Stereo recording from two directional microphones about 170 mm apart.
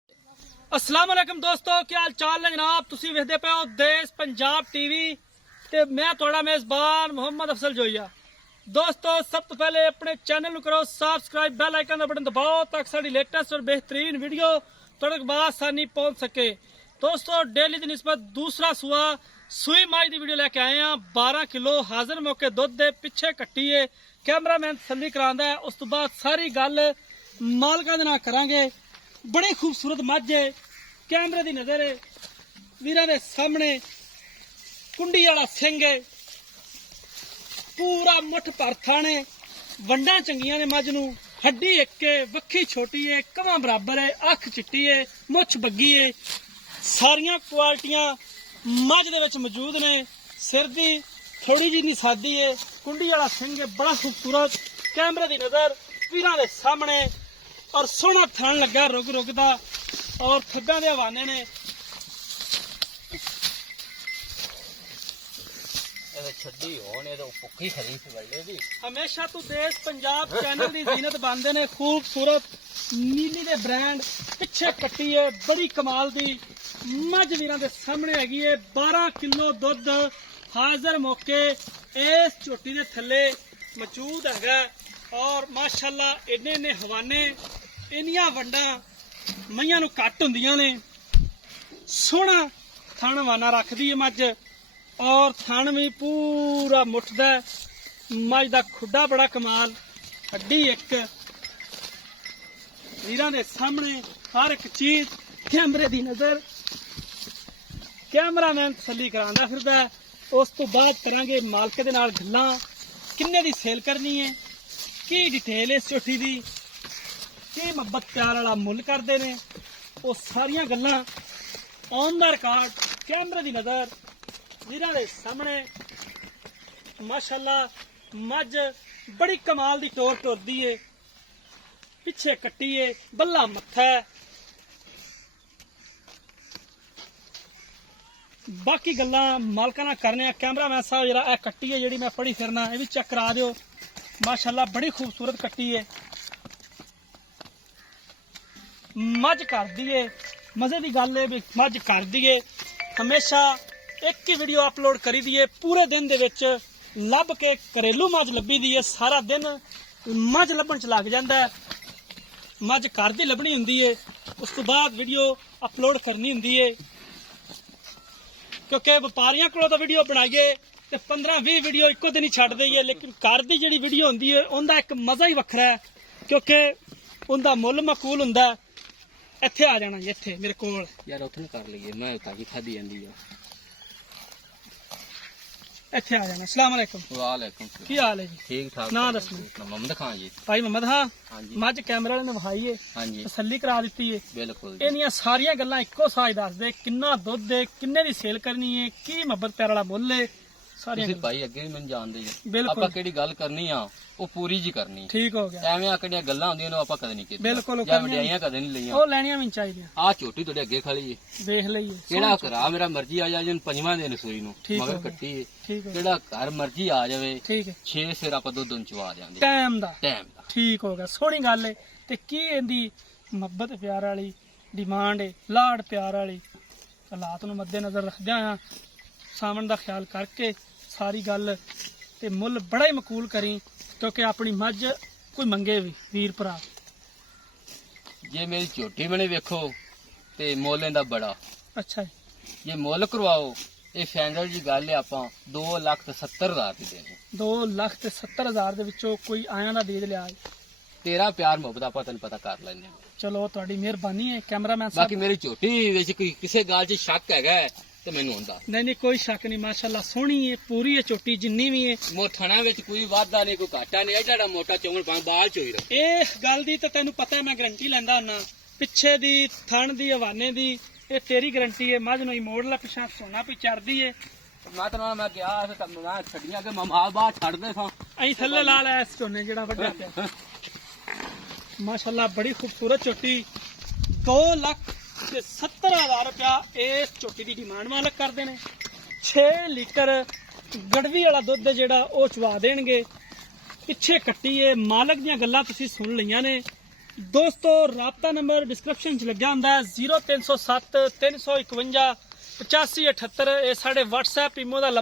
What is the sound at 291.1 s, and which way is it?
A man's voice, 60° right (ahead or behind).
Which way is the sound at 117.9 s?
60° right (ahead or behind).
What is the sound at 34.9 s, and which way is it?
A man's voice, 55° left (ahead or behind).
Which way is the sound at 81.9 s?
70° right (ahead or behind).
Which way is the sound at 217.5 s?
15° right (ahead or behind).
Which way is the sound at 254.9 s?
15° left (ahead or behind).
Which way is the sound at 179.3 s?
60° left (ahead or behind).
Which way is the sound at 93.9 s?
65° right (ahead or behind).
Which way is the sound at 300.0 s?
15° right (ahead or behind).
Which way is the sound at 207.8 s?
10° left (ahead or behind).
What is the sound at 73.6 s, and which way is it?
Speech, 60° right (ahead or behind).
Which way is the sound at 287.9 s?
30° right (ahead or behind).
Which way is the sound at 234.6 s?
20° right (ahead or behind).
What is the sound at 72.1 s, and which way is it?
Speech, 50° right (ahead or behind).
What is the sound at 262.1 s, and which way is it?
Speech, 55° left (ahead or behind).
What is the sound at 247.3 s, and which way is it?
Speech, 15° right (ahead or behind).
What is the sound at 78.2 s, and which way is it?
Speech, 80° right.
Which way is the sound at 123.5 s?
35° right (ahead or behind).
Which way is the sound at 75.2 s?
30° right (ahead or behind).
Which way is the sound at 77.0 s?
50° right (ahead or behind).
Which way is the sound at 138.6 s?
60° right (ahead or behind).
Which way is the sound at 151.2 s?
40° left (ahead or behind).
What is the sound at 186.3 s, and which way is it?
Speech, 50° left (ahead or behind).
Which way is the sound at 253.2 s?
15° right (ahead or behind).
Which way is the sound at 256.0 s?
65° left (ahead or behind).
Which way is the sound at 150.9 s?
20° left (ahead or behind).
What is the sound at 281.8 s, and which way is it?
Speech, 25° right (ahead or behind).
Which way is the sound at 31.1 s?
60° left (ahead or behind).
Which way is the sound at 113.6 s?
45° right (ahead or behind).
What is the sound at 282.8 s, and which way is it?
Speech, 80° right.